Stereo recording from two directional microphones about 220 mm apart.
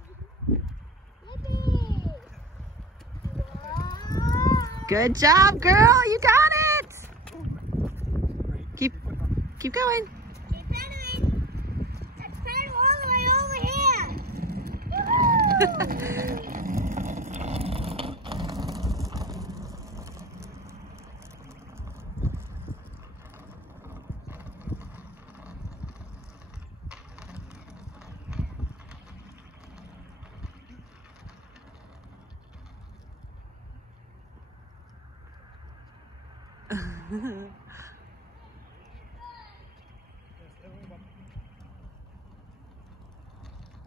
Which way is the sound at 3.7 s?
20° left (ahead or behind).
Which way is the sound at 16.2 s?
40° right (ahead or behind).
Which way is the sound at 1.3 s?
15° left (ahead or behind).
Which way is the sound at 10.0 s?
45° right (ahead or behind).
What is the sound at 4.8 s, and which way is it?
Speech, 15° right (ahead or behind).